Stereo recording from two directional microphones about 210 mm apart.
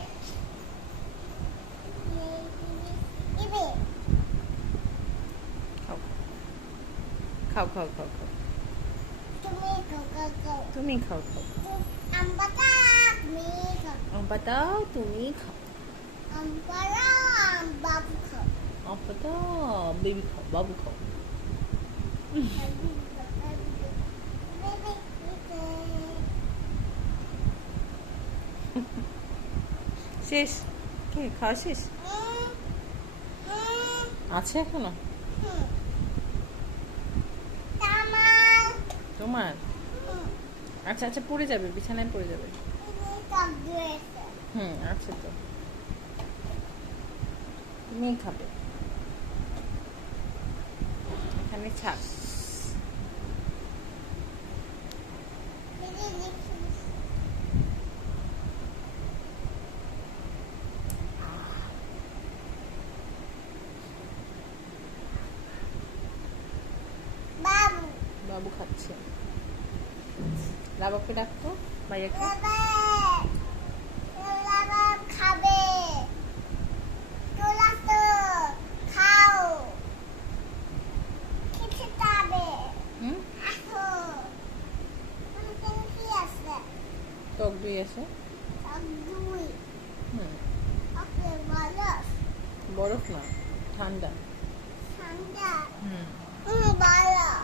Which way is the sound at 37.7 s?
20° right (ahead or behind).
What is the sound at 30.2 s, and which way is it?
Speech, 10° right (ahead or behind).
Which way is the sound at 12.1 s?
20° right (ahead or behind).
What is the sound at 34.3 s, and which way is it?
Speech, 20° right (ahead or behind).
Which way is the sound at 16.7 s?
20° right (ahead or behind).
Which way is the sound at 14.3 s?
20° right (ahead or behind).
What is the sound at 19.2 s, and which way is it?
A woman's voice, 25° right (ahead or behind).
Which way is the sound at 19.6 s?
25° right (ahead or behind).